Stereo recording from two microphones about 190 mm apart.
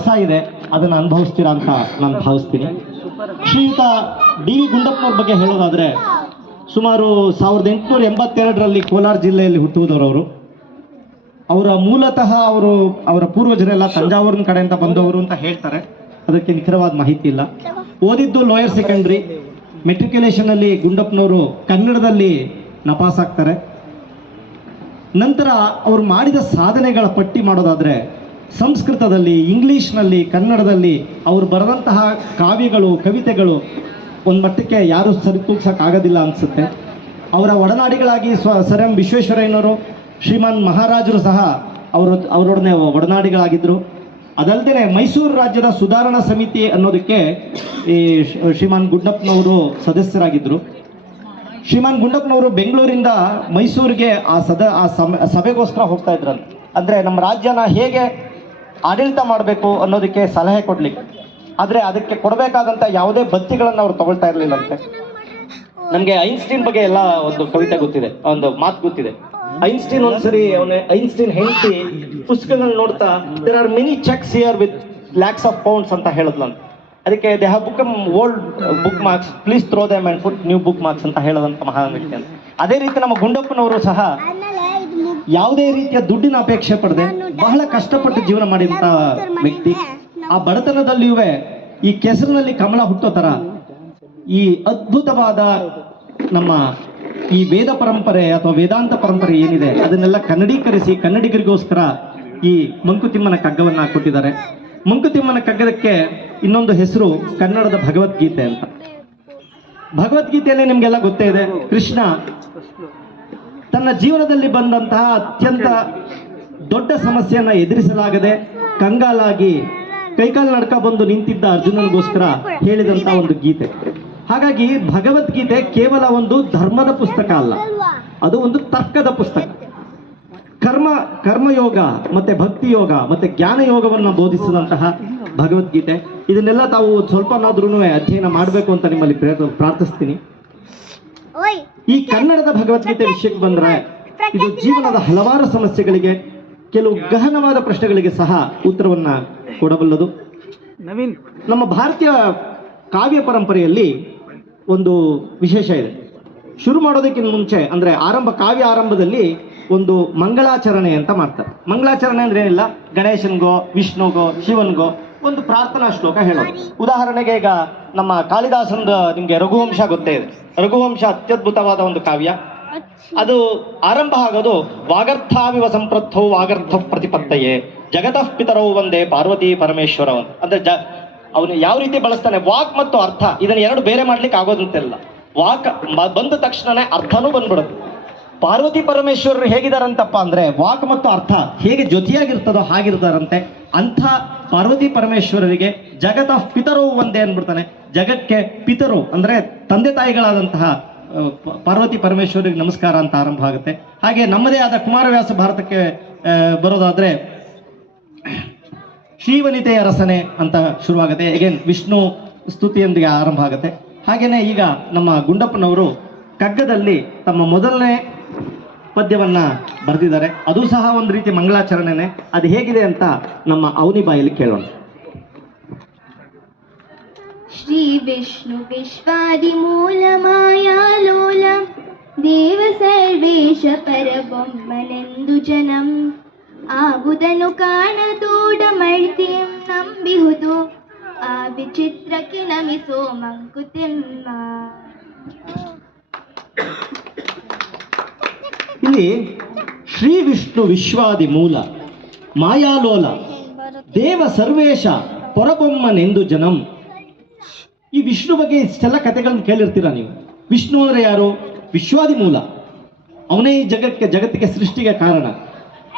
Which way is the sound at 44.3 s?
65° right (ahead or behind).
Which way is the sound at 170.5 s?
50° left (ahead or behind).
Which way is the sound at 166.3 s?
65° right (ahead or behind).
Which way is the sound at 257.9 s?
60° right (ahead or behind).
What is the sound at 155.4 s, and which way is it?
A man's voice, 65° right (ahead or behind).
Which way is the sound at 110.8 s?
60° right (ahead or behind).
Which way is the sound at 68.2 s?
40° left (ahead or behind).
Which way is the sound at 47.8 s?
60° right (ahead or behind).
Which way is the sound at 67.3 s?
60° right (ahead or behind).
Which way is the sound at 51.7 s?
60° right (ahead or behind).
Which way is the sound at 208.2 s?
60° right (ahead or behind).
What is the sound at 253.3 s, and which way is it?
Speech, 40° right (ahead or behind).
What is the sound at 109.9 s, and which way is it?
A man's voice, 60° right (ahead or behind).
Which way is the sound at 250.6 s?
50° right (ahead or behind).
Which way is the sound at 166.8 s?
20° right (ahead or behind).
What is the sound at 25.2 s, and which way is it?
Speech, 60° right (ahead or behind).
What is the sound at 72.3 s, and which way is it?
Speech, 55° left (ahead or behind).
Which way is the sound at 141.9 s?
60° right (ahead or behind).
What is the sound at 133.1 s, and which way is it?
A man's voice, 60° right (ahead or behind).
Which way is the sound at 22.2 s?
60° right (ahead or behind).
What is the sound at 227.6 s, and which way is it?
Female singing, 60° right (ahead or behind).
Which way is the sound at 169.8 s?
35° left (ahead or behind).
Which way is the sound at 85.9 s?
55° right (ahead or behind).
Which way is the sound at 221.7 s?
55° right (ahead or behind).